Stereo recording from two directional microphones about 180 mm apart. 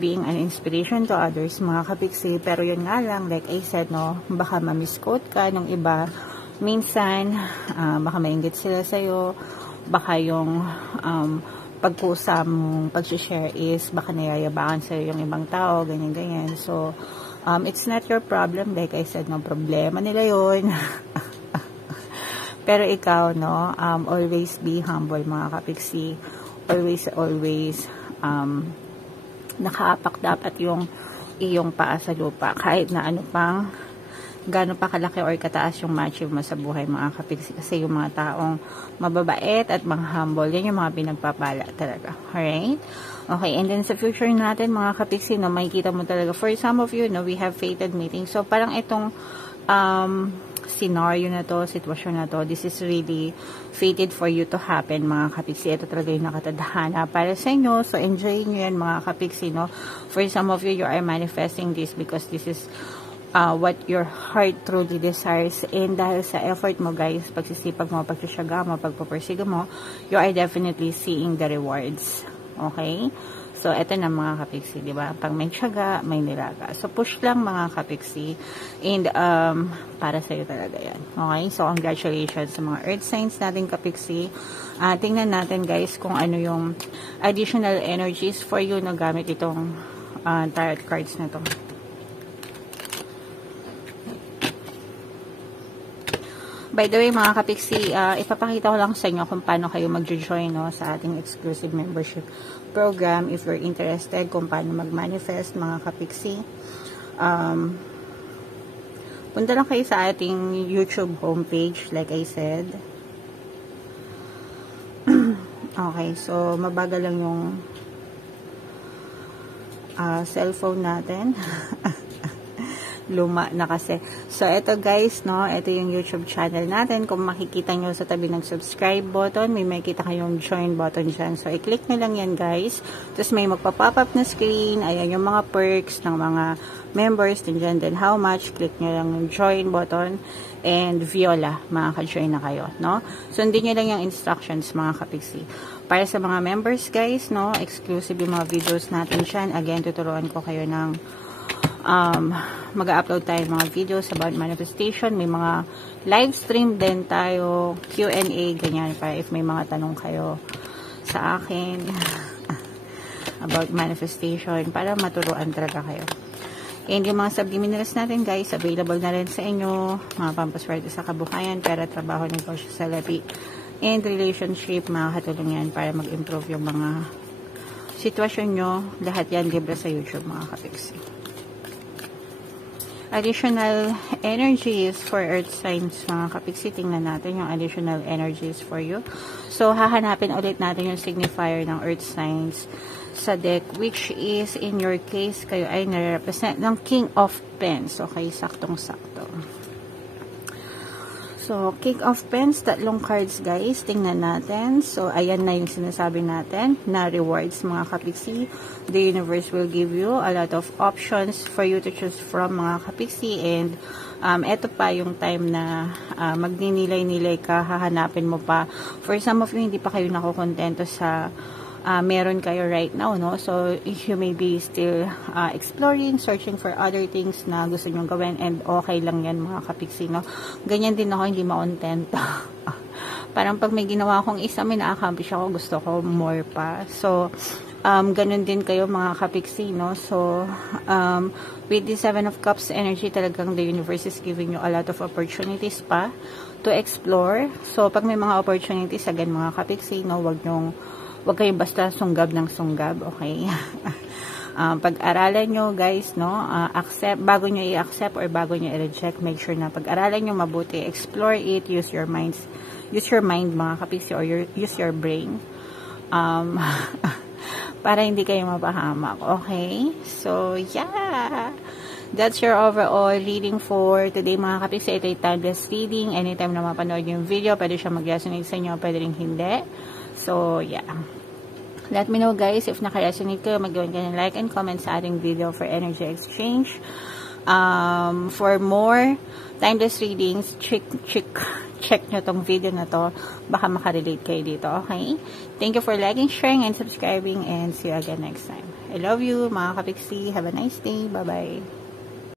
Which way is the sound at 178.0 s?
Centre (ahead or behind).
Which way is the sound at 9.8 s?
5° left (ahead or behind).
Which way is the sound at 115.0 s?
15° right (ahead or behind).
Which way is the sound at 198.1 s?
20° right (ahead or behind).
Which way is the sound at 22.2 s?
10° left (ahead or behind).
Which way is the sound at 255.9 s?
10° left (ahead or behind).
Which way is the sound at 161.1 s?
Centre (ahead or behind).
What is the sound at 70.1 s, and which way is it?
Speech, centre (ahead or behind).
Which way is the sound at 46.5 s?
Centre (ahead or behind).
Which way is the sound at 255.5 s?
15° left (ahead or behind).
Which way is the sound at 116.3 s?
15° right (ahead or behind).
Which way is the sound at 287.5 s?
Centre (ahead or behind).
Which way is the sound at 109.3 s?
15° right (ahead or behind).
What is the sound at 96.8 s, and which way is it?
A woman's voice, centre (ahead or behind).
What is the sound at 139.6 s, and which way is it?
Speech, 10° right (ahead or behind).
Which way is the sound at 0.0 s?
Centre (ahead or behind).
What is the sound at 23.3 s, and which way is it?
A woman's voice, 15° left (ahead or behind).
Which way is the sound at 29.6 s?
10° left (ahead or behind).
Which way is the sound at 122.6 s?
15° right (ahead or behind).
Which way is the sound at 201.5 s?
10° right (ahead or behind).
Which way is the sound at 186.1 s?
5° right (ahead or behind).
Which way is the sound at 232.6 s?
5° left (ahead or behind).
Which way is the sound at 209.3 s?
10° right (ahead or behind).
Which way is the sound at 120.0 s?
15° right (ahead or behind).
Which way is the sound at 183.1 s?
Centre (ahead or behind).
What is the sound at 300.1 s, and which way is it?
A woman's voice, 15° left (ahead or behind).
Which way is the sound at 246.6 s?
10° left (ahead or behind).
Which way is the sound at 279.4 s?
Centre (ahead or behind).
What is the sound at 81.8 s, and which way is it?
Speech, centre (ahead or behind).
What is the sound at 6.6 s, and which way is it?
A woman's voice, 10° left (ahead or behind).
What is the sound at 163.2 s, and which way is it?
A woman's voice, centre (ahead or behind).